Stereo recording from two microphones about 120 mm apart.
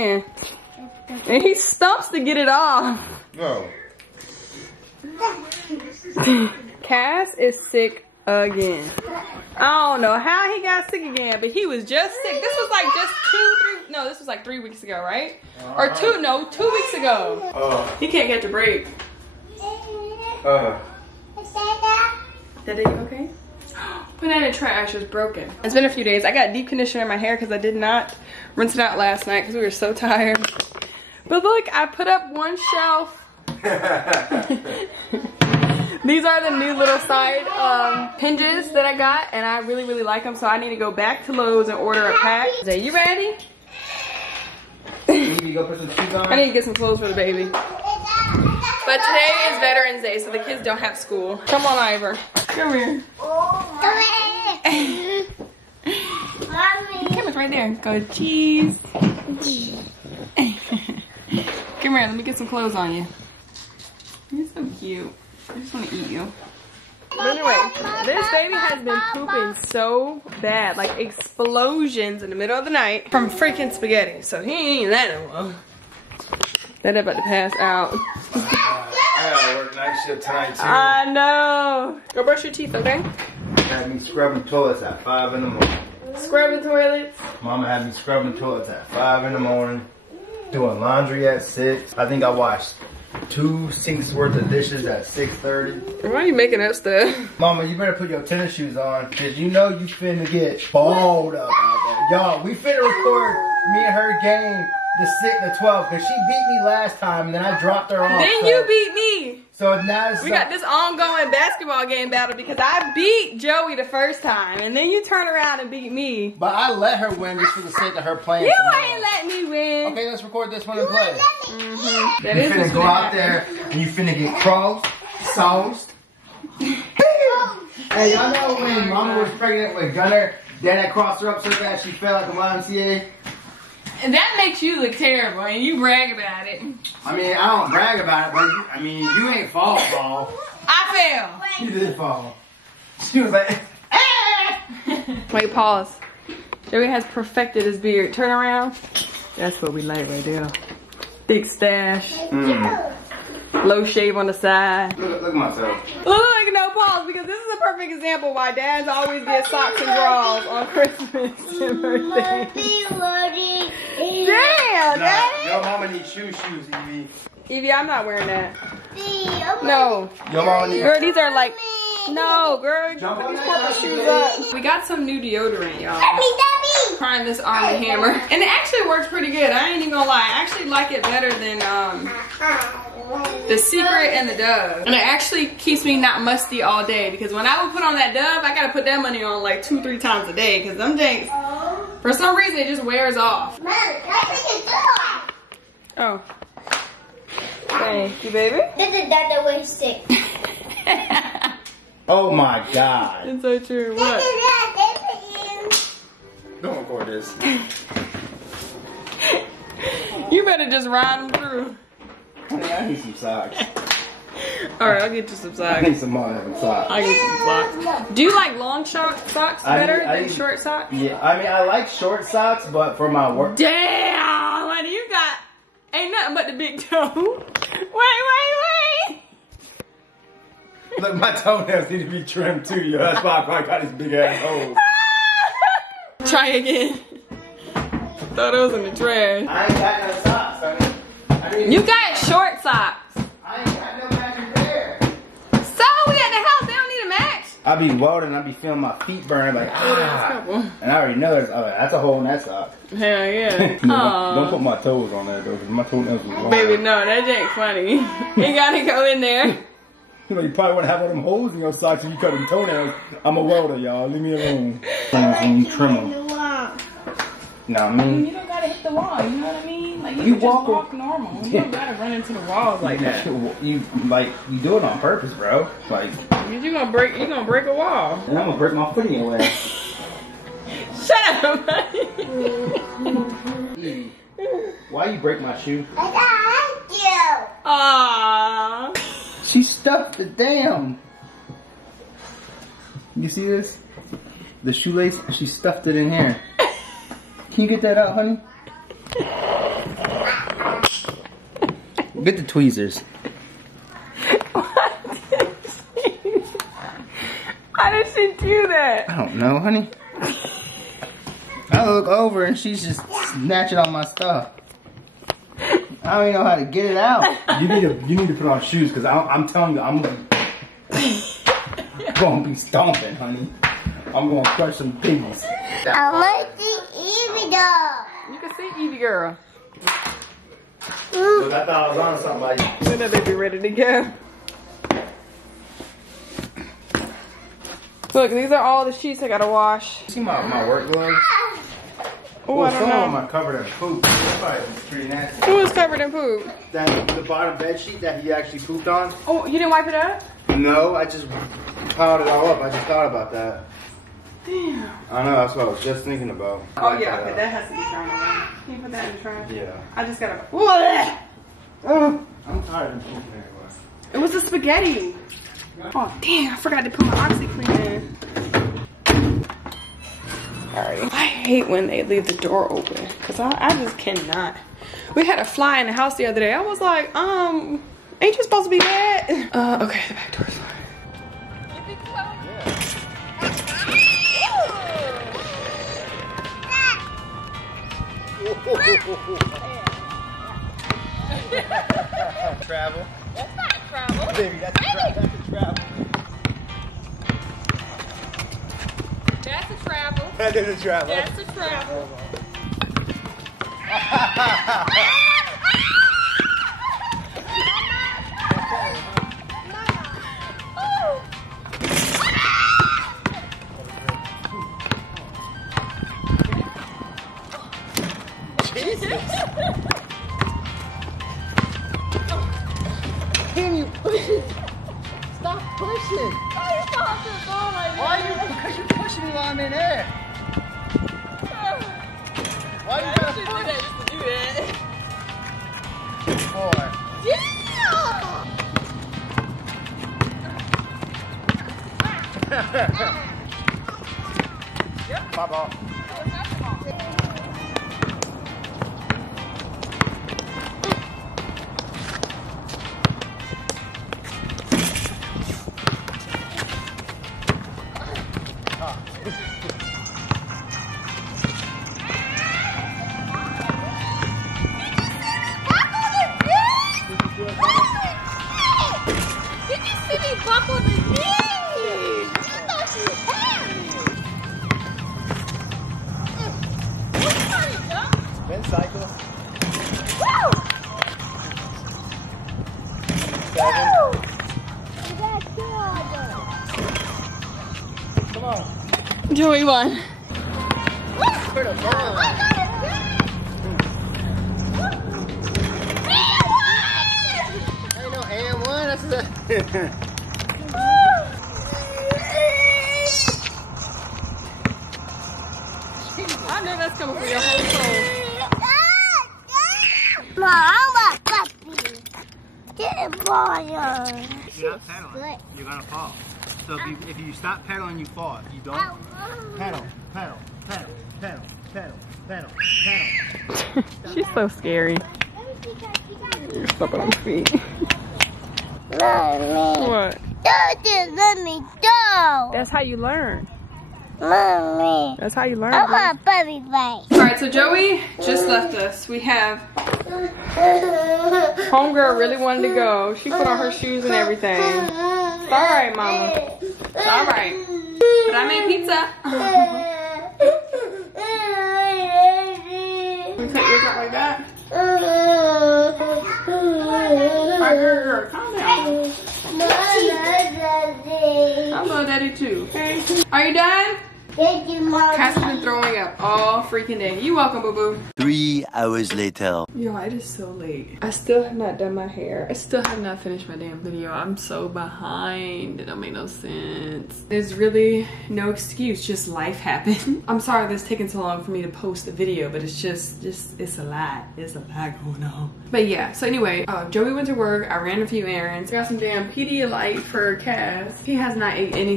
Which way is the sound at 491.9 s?
10° left (ahead or behind).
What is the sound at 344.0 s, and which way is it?
Speech, 15° left (ahead or behind).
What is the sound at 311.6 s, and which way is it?
Speech, 10° right (ahead or behind).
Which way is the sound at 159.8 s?
15° right (ahead or behind).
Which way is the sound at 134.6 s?
15° left (ahead or behind).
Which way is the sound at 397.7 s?
10° right (ahead or behind).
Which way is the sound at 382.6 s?
5° right (ahead or behind).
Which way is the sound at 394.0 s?
10° left (ahead or behind).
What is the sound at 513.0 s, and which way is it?
Speech, 15° left (ahead or behind).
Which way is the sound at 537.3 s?
15° right (ahead or behind).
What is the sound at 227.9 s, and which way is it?
Female singing, 5° left (ahead or behind).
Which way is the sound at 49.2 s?
10° left (ahead or behind).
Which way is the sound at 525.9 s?
5° right (ahead or behind).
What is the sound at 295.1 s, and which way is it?
Speech, 15° left (ahead or behind).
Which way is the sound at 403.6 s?
5° right (ahead or behind).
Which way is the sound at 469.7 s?
10° left (ahead or behind).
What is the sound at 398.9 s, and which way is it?
Speech, 10° right (ahead or behind).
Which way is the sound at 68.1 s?
20° left (ahead or behind).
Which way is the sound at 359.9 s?
15° left (ahead or behind).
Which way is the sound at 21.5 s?
15° left (ahead or behind).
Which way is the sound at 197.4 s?
15° left (ahead or behind).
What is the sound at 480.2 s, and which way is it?
Music, 10° left (ahead or behind).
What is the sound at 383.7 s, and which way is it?
Music, 10° left (ahead or behind).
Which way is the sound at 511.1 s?
10° left (ahead or behind).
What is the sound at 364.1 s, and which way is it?
A woman's voice, 15° left (ahead or behind).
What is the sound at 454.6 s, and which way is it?
Music, 10° right (ahead or behind).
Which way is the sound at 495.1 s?
15° right (ahead or behind).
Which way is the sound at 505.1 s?
15° right (ahead or behind).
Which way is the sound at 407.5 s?
5° right (ahead or behind).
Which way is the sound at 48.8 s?
10° right (ahead or behind).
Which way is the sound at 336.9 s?
15° right (ahead or behind).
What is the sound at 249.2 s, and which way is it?
A man's voice, 15° left (ahead or behind).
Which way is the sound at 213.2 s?
10° left (ahead or behind).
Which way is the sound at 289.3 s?
15° left (ahead or behind).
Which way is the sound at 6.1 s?
15° left (ahead or behind).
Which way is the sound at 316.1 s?
15° left (ahead or behind).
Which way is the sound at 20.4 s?
25° left (ahead or behind).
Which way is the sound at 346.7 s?
15° left (ahead or behind).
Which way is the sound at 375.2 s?
10° right (ahead or behind).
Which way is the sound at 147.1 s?
10° right (ahead or behind).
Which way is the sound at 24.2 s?
15° left (ahead or behind).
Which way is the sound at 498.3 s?
5° right (ahead or behind).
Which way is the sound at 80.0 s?
15° left (ahead or behind).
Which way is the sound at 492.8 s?
15° left (ahead or behind).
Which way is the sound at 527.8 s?
Centre (ahead or behind).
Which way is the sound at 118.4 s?
15° left (ahead or behind).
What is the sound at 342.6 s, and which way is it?
Speech, 15° right (ahead or behind).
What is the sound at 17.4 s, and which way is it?
A woman's voice, 15° left (ahead or behind).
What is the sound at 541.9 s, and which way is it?
A child's voice, 15° left (ahead or behind).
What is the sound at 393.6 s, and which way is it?
Music, 10° left (ahead or behind).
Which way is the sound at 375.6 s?
10° left (ahead or behind).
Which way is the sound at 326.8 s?
15° left (ahead or behind).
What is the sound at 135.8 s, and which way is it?
A man's voice, 15° right (ahead or behind).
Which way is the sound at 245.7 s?
10° left (ahead or behind).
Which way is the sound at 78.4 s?
15° left (ahead or behind).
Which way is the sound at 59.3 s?
15° left (ahead or behind).